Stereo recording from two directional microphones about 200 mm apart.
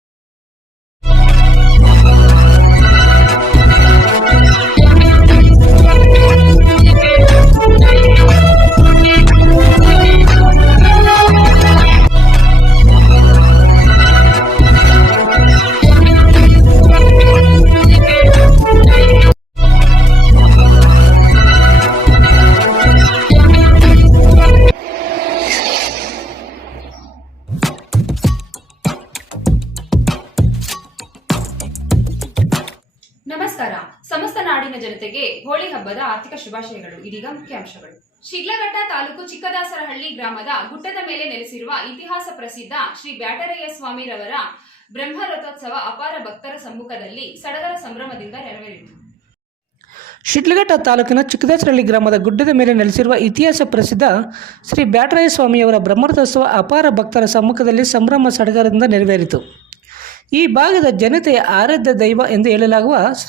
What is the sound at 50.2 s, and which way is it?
Speech, 45° right (ahead or behind).